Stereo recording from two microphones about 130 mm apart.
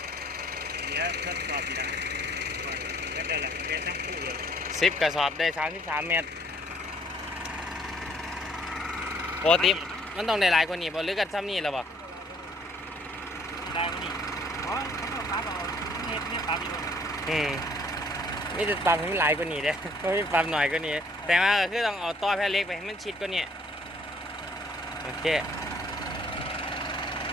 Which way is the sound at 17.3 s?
Centre (ahead or behind).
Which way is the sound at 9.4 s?
Centre (ahead or behind).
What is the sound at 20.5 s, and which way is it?
Speech, 5° right (ahead or behind).